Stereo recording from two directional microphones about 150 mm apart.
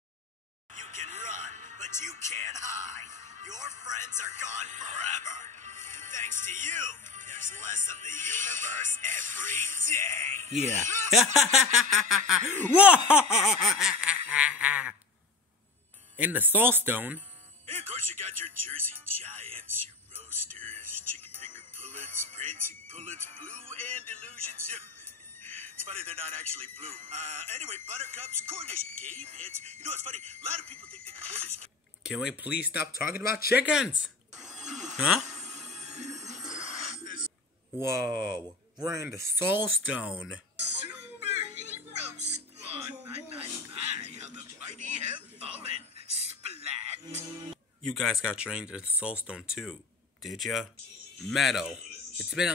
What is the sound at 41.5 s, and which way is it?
Music, 45° right (ahead or behind).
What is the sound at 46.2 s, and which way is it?
Music, 45° right (ahead or behind).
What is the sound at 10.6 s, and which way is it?
Speech, 15° left (ahead or behind).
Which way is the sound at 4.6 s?
55° right (ahead or behind).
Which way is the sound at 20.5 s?
10° left (ahead or behind).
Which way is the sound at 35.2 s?
50° right (ahead or behind).